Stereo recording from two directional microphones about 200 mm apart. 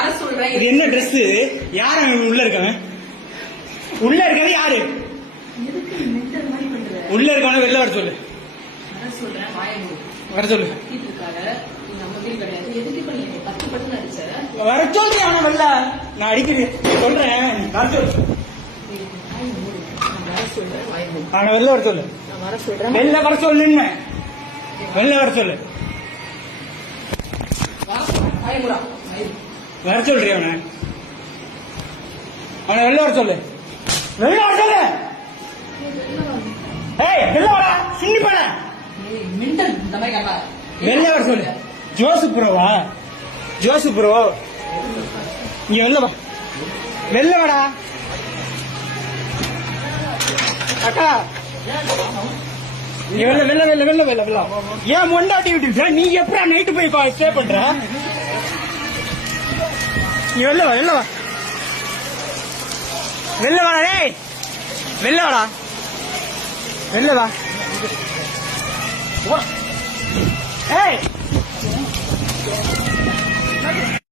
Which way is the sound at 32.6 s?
35° left (ahead or behind).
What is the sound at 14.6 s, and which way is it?
Speech, 30° left (ahead or behind).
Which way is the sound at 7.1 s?
40° left (ahead or behind).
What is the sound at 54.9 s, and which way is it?
A man's voice, 25° left (ahead or behind).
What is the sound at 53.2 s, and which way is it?
A man's voice, 40° left (ahead or behind).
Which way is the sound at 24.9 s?
40° left (ahead or behind).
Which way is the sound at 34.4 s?
35° left (ahead or behind).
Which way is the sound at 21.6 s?
20° left (ahead or behind).